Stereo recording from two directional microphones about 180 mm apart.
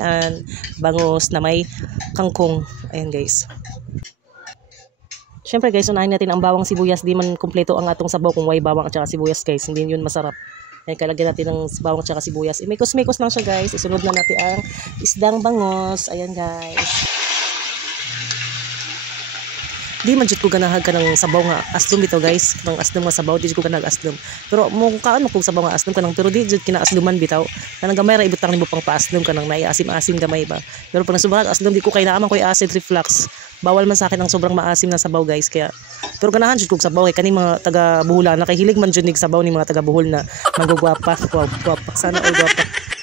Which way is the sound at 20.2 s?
45° right (ahead or behind).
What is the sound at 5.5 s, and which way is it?
Speech, 45° right (ahead or behind).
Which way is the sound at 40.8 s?
50° right (ahead or behind).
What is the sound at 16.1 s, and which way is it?
Speech, 20° right (ahead or behind).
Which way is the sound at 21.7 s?
45° right (ahead or behind).